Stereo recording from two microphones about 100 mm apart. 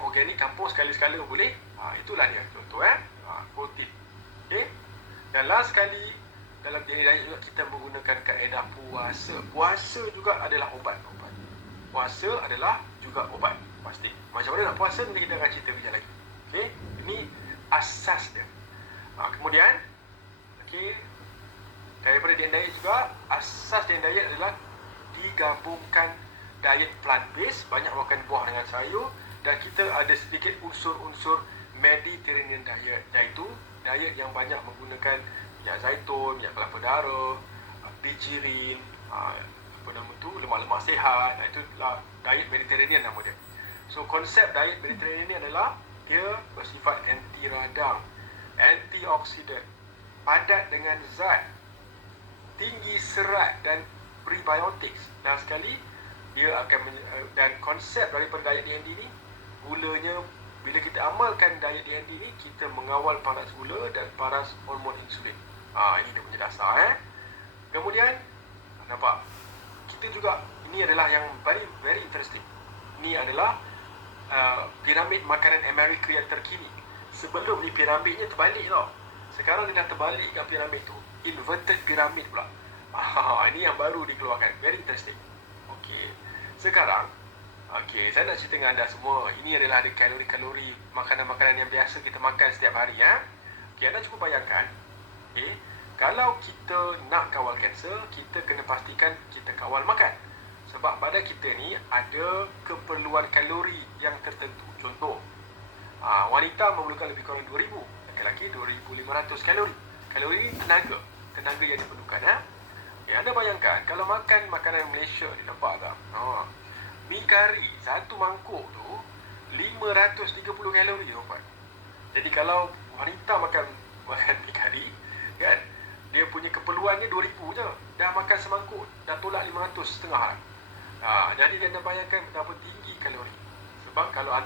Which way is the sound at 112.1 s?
40° right (ahead or behind).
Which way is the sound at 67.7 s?
40° right (ahead or behind).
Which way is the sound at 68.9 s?
40° right (ahead or behind).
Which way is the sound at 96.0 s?
40° right (ahead or behind).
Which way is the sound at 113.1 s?
40° right (ahead or behind).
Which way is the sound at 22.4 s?
40° right (ahead or behind).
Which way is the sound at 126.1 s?
40° right (ahead or behind).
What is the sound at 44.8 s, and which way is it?
Radio, 45° right (ahead or behind).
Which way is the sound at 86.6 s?
40° right (ahead or behind).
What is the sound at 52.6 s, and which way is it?
A man's voice, 40° right (ahead or behind).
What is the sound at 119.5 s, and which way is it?
Speech, 40° right (ahead or behind).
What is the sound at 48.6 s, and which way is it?
A man's voice, 40° right (ahead or behind).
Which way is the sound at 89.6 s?
40° right (ahead or behind).